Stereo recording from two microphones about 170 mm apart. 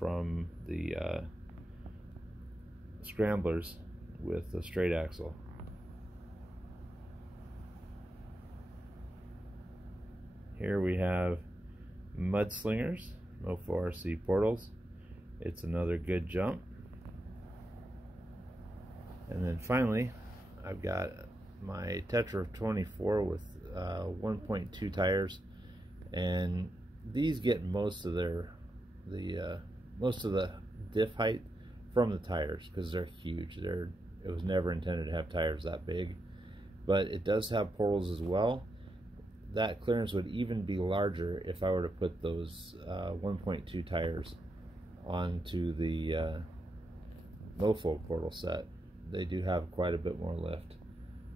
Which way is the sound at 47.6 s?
30° right (ahead or behind).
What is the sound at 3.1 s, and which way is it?
Speech, 10° right (ahead or behind).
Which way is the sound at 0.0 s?
Centre (ahead or behind).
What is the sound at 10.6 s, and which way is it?
Speech, 10° right (ahead or behind).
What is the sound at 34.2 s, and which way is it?
Speech, 25° right (ahead or behind).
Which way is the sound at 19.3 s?
15° right (ahead or behind).